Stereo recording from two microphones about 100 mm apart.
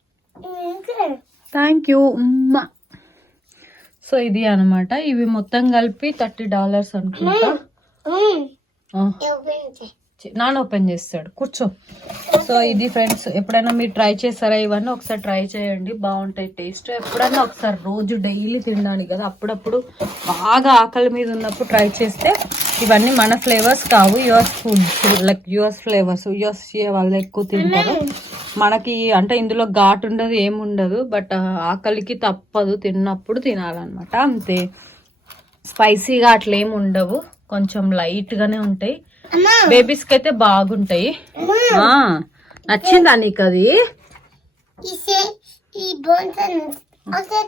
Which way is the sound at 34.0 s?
20° right (ahead or behind).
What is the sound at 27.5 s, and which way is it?
A child's voice, 90° right.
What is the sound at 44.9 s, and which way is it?
A woman's voice, centre (ahead or behind).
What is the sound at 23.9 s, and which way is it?
Speech, 20° right (ahead or behind).